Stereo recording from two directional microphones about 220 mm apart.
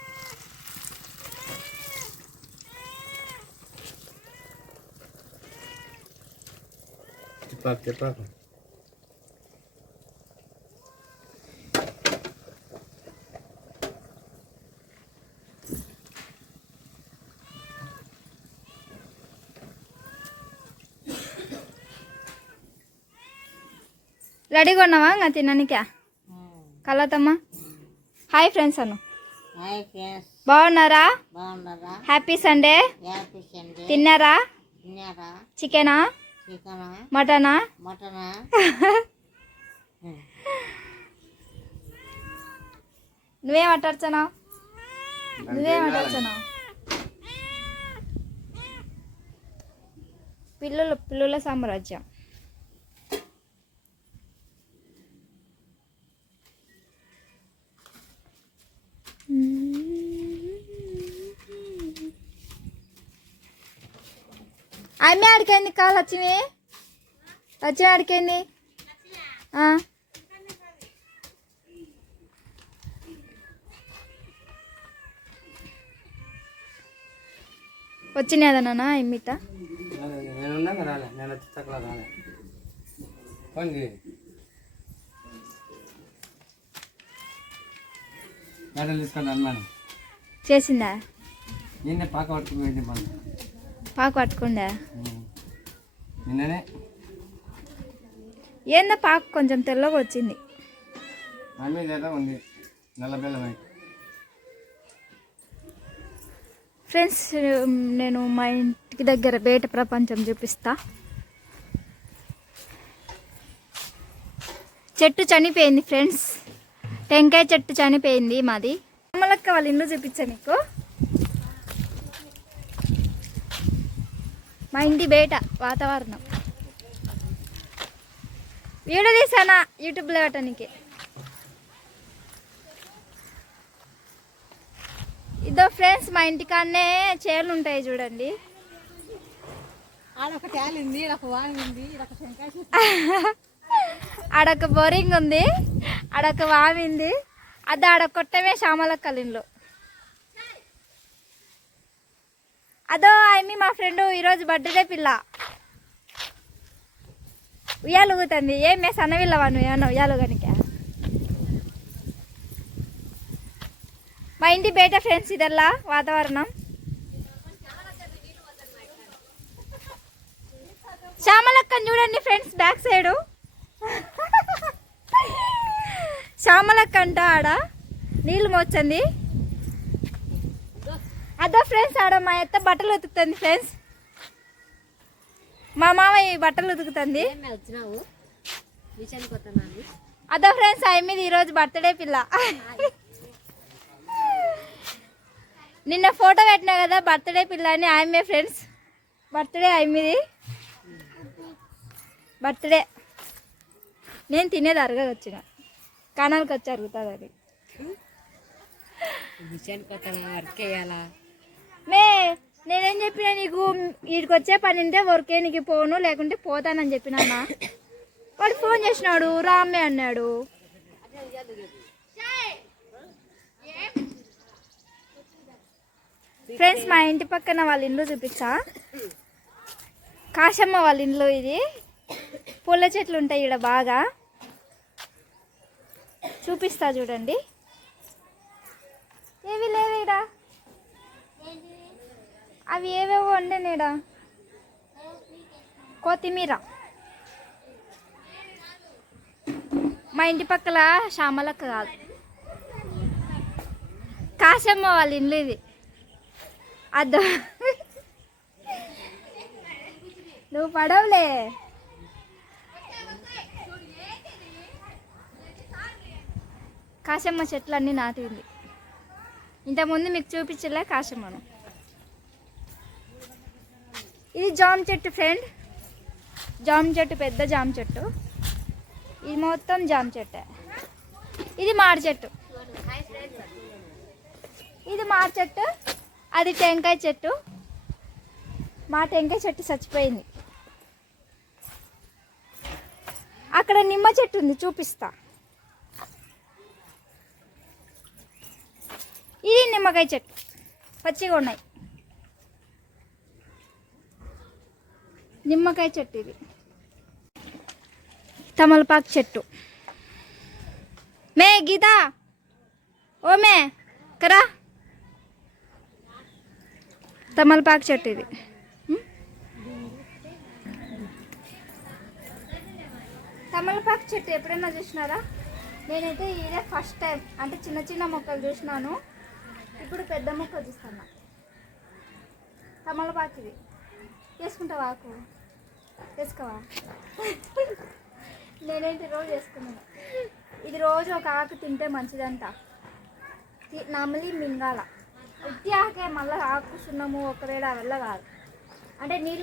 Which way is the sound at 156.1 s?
Centre (ahead or behind).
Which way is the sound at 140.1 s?
25° right (ahead or behind).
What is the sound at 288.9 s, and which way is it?
A woman's voice, 10° left (ahead or behind).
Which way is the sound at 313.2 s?
10° right (ahead or behind).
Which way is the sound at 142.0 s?
55° right (ahead or behind).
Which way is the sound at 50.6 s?
5° left (ahead or behind).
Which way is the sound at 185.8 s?
5° left (ahead or behind).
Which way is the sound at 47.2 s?
Centre (ahead or behind).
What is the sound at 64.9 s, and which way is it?
A child's voice, 15° left (ahead or behind).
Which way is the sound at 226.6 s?
5° left (ahead or behind).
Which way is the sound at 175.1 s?
10° left (ahead or behind).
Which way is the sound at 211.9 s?
5° left (ahead or behind).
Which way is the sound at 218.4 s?
5° left (ahead or behind).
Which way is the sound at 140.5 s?
35° right (ahead or behind).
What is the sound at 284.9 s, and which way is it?
Speech, centre (ahead or behind).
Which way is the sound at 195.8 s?
Centre (ahead or behind).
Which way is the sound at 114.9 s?
5° left (ahead or behind).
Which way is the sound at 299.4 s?
5° left (ahead or behind).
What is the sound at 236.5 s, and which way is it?
A woman's voice, 5° left (ahead or behind).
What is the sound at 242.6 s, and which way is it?
A woman's voice, centre (ahead or behind).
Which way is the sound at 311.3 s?
Centre (ahead or behind).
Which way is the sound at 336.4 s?
15° right (ahead or behind).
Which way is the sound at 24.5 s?
Centre (ahead or behind).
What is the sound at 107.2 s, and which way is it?
A woman's voice, 5° left (ahead or behind).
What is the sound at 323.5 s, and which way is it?
A woman's voice, 20° right (ahead or behind).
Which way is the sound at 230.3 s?
5° left (ahead or behind).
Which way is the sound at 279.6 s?
Centre (ahead or behind).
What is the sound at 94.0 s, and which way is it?
Speech, centre (ahead or behind).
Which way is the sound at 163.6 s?
5° left (ahead or behind).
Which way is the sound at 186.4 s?
Centre (ahead or behind).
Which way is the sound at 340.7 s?
10° right (ahead or behind).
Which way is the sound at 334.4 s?
15° right (ahead or behind).